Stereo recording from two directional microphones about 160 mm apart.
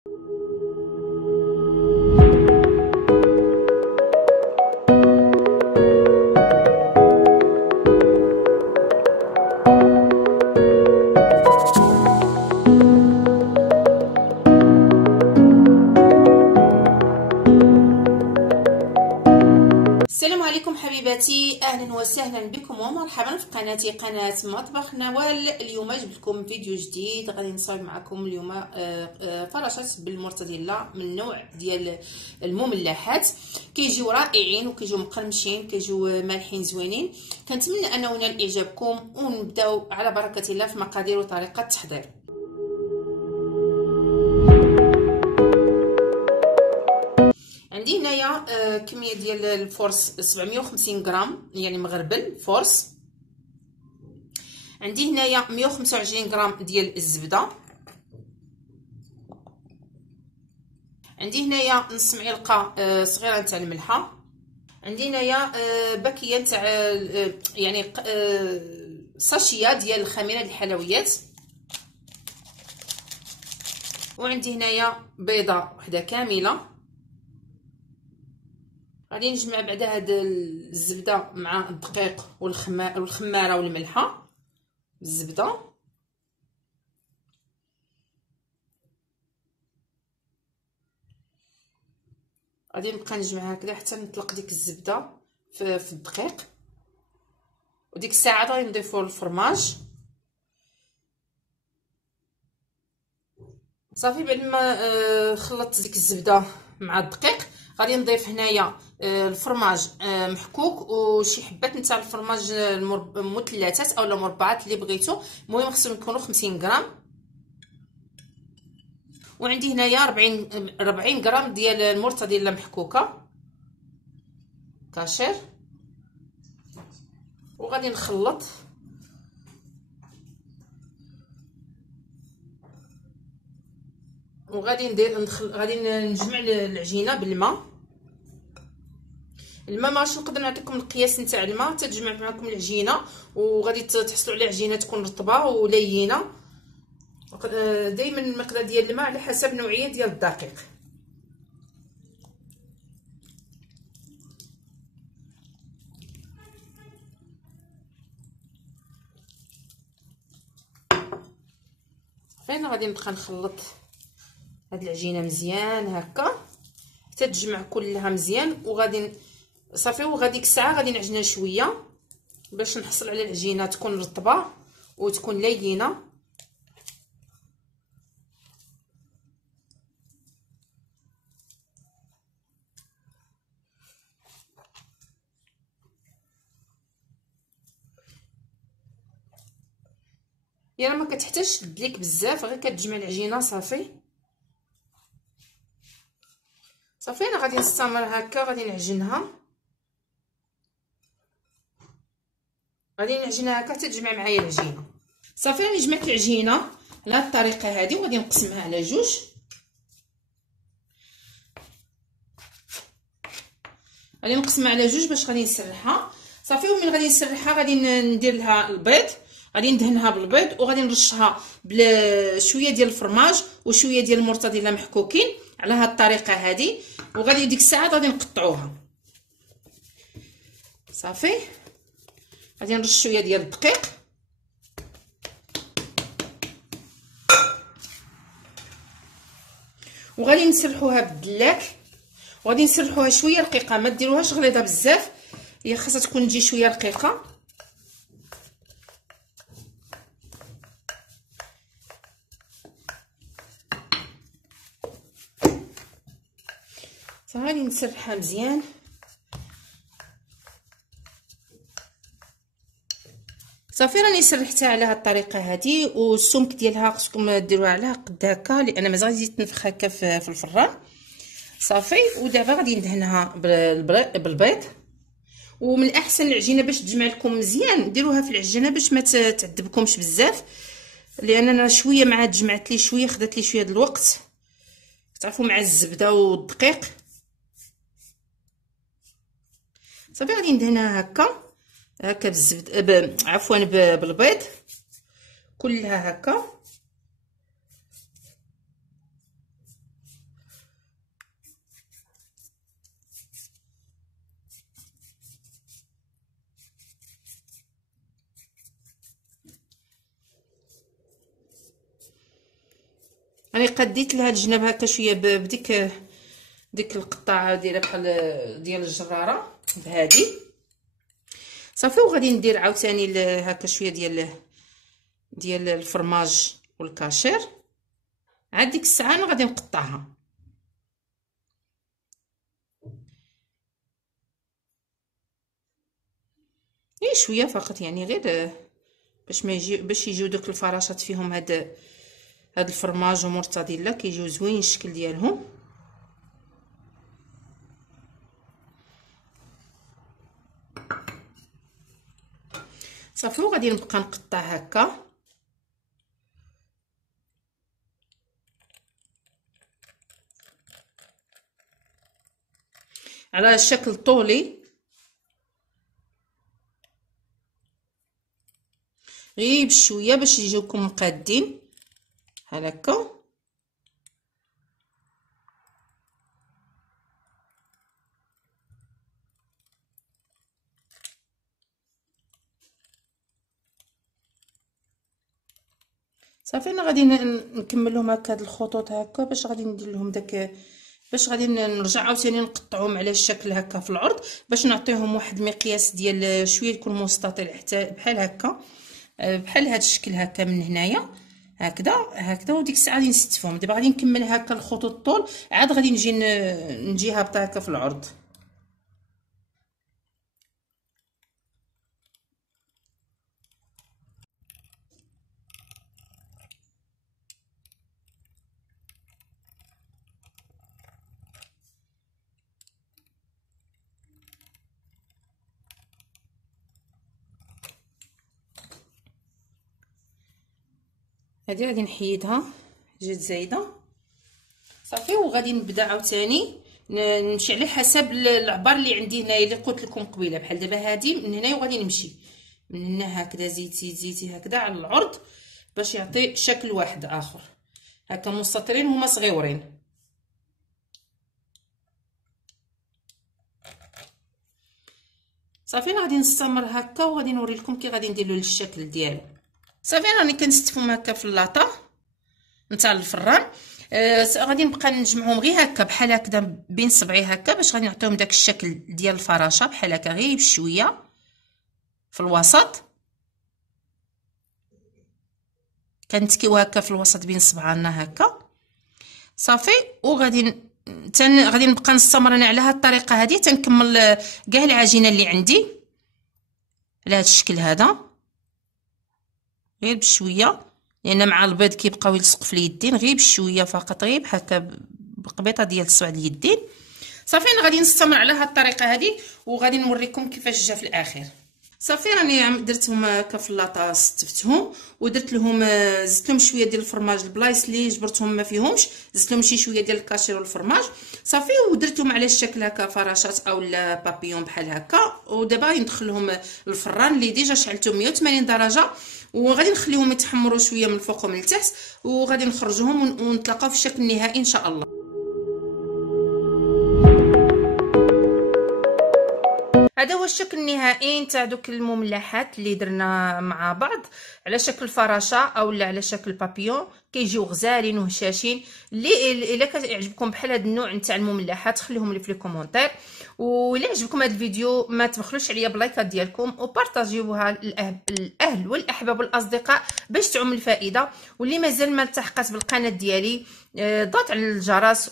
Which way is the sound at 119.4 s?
25° right (ahead or behind).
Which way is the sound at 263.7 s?
65° right (ahead or behind).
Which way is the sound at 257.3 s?
55° right (ahead or behind).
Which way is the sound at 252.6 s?
5° left (ahead or behind).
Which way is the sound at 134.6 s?
25° right (ahead or behind).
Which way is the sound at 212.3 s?
Centre (ahead or behind).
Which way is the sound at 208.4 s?
45° right (ahead or behind).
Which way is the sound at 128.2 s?
25° right (ahead or behind).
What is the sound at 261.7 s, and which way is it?
Chopping, 10° right (ahead or behind).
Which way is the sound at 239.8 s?
55° right (ahead or behind).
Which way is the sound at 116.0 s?
25° right (ahead or behind).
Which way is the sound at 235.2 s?
10° right (ahead or behind).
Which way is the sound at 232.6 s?
50° right (ahead or behind).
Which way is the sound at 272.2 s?
90° right.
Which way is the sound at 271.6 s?
80° right.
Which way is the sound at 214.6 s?
50° right (ahead or behind).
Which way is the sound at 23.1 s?
35° right (ahead or behind).